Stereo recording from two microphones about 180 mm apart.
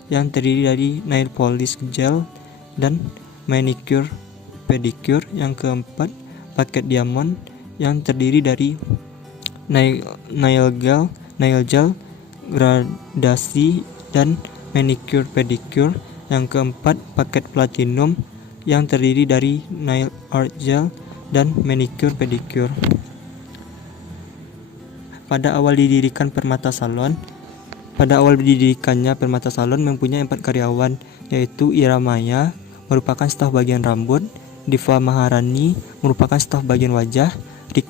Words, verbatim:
yang terdiri dari nail polish gel dan manicure pedicure. Yang keempat, paket diamond yang terdiri dari nail, nail gel, nail gel, gradasi dan manicure pedicure. Yang keempat, paket platinum yang terdiri dari nail art gel dan manicure pedicure. Pada awal didirikan Permata Salon, pada awal didirikannya Permata Salon mempunyai empat karyawan, yaitu Ira Maya merupakan staf bagian rambut, Diva Maharani merupakan staf bagian wajah,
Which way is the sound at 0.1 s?
85° left.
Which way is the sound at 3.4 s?
75° left (ahead or behind).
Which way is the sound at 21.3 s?
80° left.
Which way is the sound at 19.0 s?
85° left.